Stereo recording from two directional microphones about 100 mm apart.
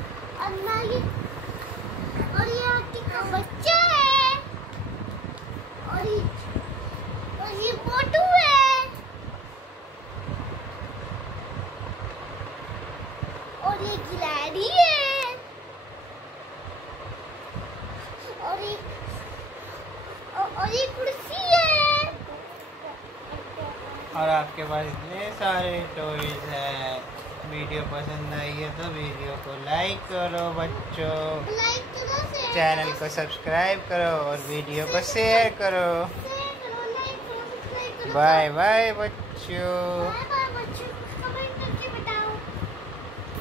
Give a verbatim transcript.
और ये हाथी का बच्चा है और ये, और ये मोटू है और ये गिलहरी है और ये और ये कुर्सी है और आपके पास इतने सारे टॉयज हैं। वीडियो पसंद आई है तो वीडियो को लाइक करो बच्चों, लाइक करो, चैनल को सब्सक्राइब करो और वीडियो को शेयर करो। बाय बाय बच्चों।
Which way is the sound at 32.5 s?
5° right (ahead or behind).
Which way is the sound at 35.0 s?
5° left (ahead or behind).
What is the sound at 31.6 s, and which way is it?
A child's voice, 35° left (ahead or behind).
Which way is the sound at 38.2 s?
10° right (ahead or behind).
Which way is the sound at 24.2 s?
5° right (ahead or behind).